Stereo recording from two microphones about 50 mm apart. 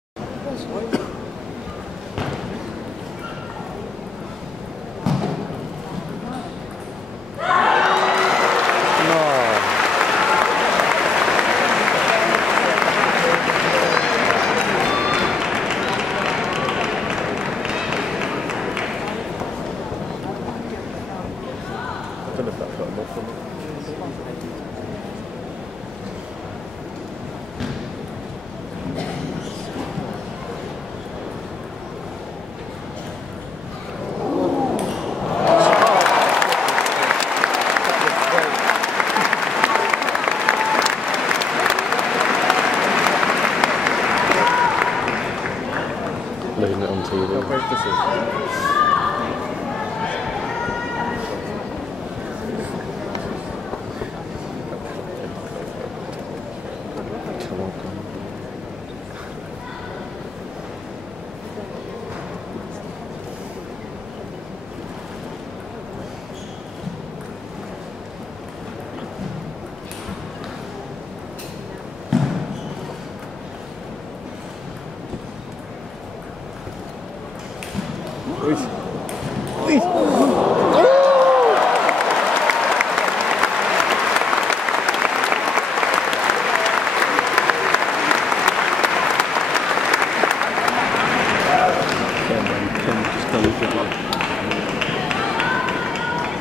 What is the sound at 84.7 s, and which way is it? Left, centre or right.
Applause, centre.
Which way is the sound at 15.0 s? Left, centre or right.
Centre.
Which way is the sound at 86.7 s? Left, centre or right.
Centre.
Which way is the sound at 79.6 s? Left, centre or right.
Right.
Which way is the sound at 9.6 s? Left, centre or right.
Centre.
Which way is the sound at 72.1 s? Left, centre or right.
Centre.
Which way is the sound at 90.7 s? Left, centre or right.
Centre.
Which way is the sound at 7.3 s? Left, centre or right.
Centre.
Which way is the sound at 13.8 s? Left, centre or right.
Centre.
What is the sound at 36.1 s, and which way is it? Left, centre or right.
Applause, centre.